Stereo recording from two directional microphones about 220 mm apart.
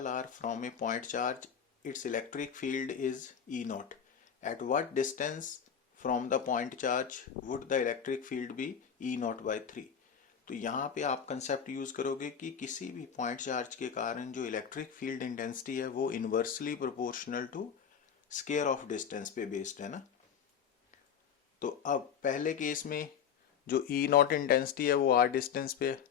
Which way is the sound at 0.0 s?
35° left (ahead or behind).